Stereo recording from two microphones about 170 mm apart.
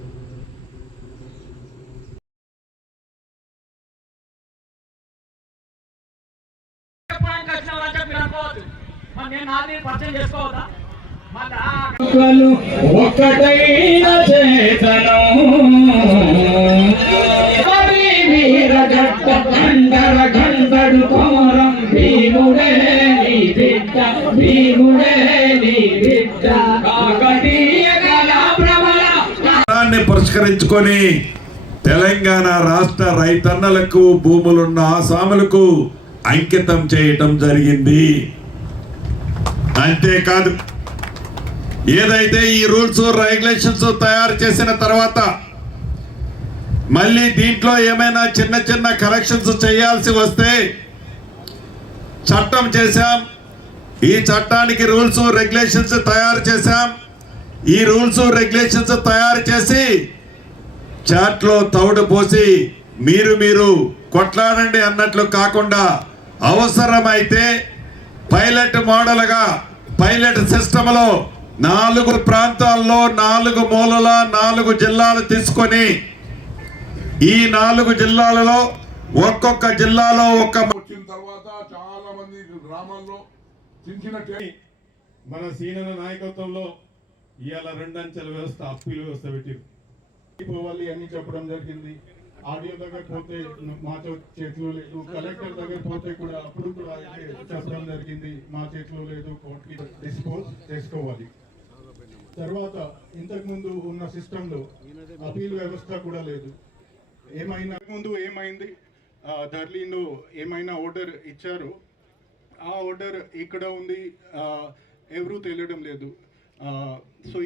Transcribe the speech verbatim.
ఒక్కటైన చేతనం వీర జట్ట గండర గండడు కోరం భీముడే నీ బిడ్డ భీముడే నీ బిడ్డ పరిష్కరించుకొని తెలంగాణ రాష్ట్ర రైతన్నలకు భూములున్న ఆసాములకు అంకితం చేయటం జరిగింది. అంతేకాదు ఏదైతే ఈ రూల్స్ రెగ్యులేషన్స్ తయారు చేసిన తర్వాత మళ్ళీ దీంట్లో ఏమైనా చిన్న చిన్న కరెక్షన్స్ చేయాల్సి వస్తే చట్టం చేశాం. ఈ చట్టానికి రూల్స్ రెగ్యులేషన్స్ తయారు చేశాం. ఈ రూల్స్ రెగ్యులేషన్స్ తయారు చేసి చాట్లో తౌడు పోసి మీరు మీరు కొట్లాడండి అన్నట్లు కాకుండా అవసరమైతే పైలట్ మోడల్గా పైలట్ సిస్టంలో నాలుగు ప్రాంతాల్లో నాలుగు మూలల నాలుగు జిల్లాలు తీసుకొని ఈ నాలుగు జిల్లాలలో ఒక్కొక్క జిల్లాలో ఒక్క వచ్చిన తర్వాత చాలా మంది గ్రామాల్లో చిన్న మన సీనన నాయకత్వంలో ఇవాళ రెండంచెల వ్యవస్థ అప్పీల్ వ్యవస్థ పెట్టింది. పోవాలి అన్ని చెప్పడం జరిగింది. ఆడియో దగ్గర పోతే మా చేతిలో లేదు, కలెక్టర్ దగ్గర పోతే కూడా అప్పుడు కూడా చెప్పడం జరిగింది మా చేతిలో లేదు, కోర్టుకి డిస్పోజ్ చేసుకోవాలి. తర్వాత ఇంతకు ముందు ఉన్న సిస్టంలో అపీల్ వ్యవస్థ కూడా లేదు. ఏమైనా ముందు ఏమైంది, ఢిల్లీలో ఏమైనా ఆర్డర్ ఇచ్చారు, ఆ ఆర్డర్ ఇక్కడ ఉంది ఎవరూ తెలియడం లేదు. సో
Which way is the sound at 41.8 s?
10° left (ahead or behind).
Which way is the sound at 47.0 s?
10° left (ahead or behind).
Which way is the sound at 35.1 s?
5° left (ahead or behind).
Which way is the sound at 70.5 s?
5° left (ahead or behind).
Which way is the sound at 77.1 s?
5° left (ahead or behind).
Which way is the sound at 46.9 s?
10° left (ahead or behind).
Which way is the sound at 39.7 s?
5° left (ahead or behind).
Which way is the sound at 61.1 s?
5° left (ahead or behind).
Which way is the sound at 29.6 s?
5° left (ahead or behind).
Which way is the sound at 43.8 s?
5° left (ahead or behind).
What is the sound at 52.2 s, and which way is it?
A man's voice, 5° left (ahead or behind).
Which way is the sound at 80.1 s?
35° left (ahead or behind).